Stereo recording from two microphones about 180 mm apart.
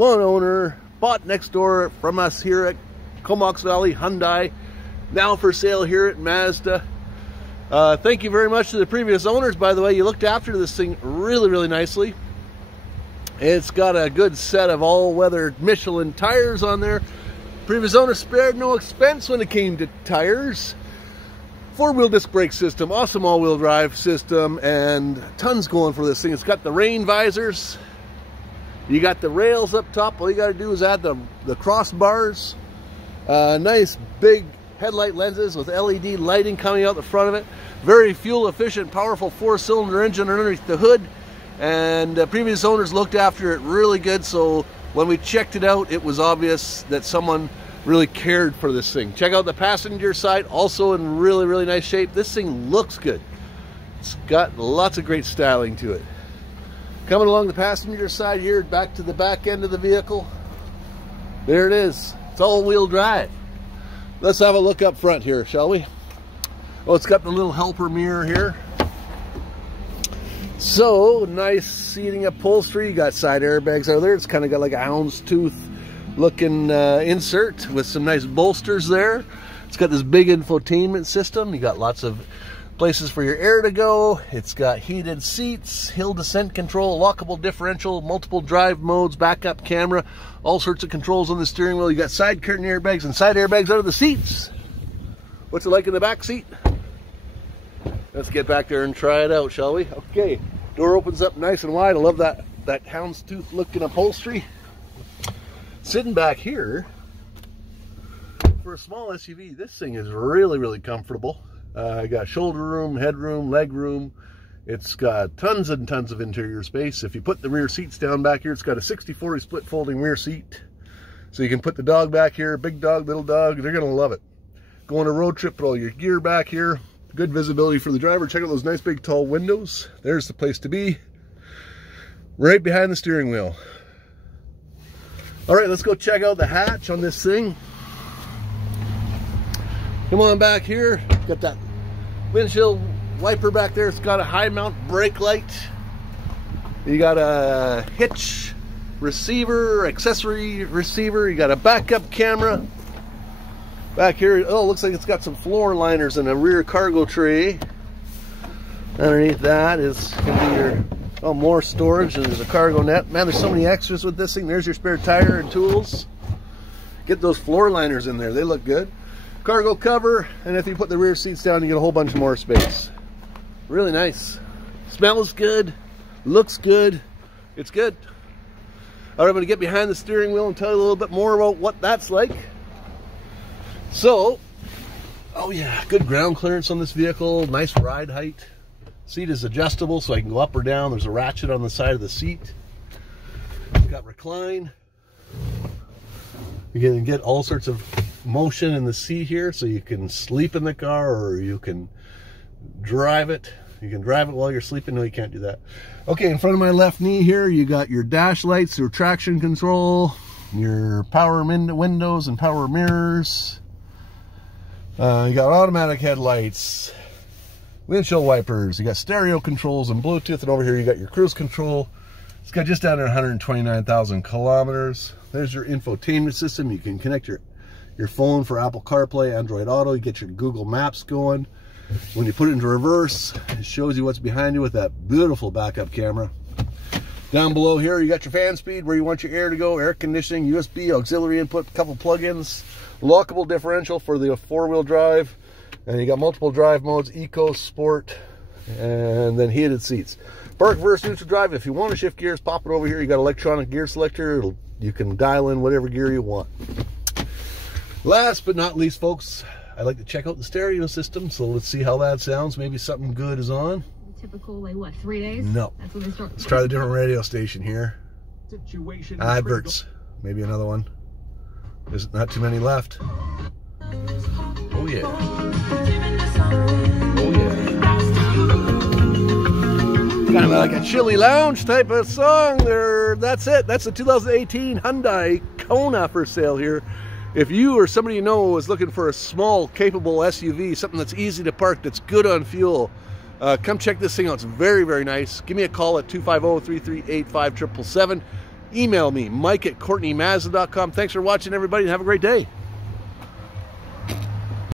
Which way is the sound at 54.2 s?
5° left (ahead or behind).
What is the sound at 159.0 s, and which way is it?
Speech, 10° right (ahead or behind).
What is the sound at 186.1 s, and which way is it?
Speech, 5° left (ahead or behind).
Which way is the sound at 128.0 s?
35° left (ahead or behind).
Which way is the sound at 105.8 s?
5° left (ahead or behind).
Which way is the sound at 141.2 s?
25° right (ahead or behind).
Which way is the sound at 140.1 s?
50° right (ahead or behind).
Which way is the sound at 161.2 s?
15° right (ahead or behind).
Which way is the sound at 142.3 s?
10° left (ahead or behind).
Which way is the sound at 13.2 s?
Centre (ahead or behind).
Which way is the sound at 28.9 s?
10° left (ahead or behind).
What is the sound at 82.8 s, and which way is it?
Speech, 5° left (ahead or behind).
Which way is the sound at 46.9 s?
Centre (ahead or behind).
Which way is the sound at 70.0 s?
40° left (ahead or behind).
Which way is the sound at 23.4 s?
5° left (ahead or behind).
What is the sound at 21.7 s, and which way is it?
Speech, 15° left (ahead or behind).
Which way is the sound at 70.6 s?
25° left (ahead or behind).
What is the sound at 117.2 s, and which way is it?
Speech, 5° left (ahead or behind).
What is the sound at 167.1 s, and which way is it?
Speech, 15° left (ahead or behind).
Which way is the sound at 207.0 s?
35° left (ahead or behind).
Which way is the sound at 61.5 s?
15° left (ahead or behind).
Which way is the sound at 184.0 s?
Centre (ahead or behind).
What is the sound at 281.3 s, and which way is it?
Speech, 5° left (ahead or behind).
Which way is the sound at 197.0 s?
10° left (ahead or behind).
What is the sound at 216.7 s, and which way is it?
Speech, 35° left (ahead or behind).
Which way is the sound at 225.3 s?
25° left (ahead or behind).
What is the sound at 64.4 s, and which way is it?
Speech, 45° left (ahead or behind).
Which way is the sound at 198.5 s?
5° left (ahead or behind).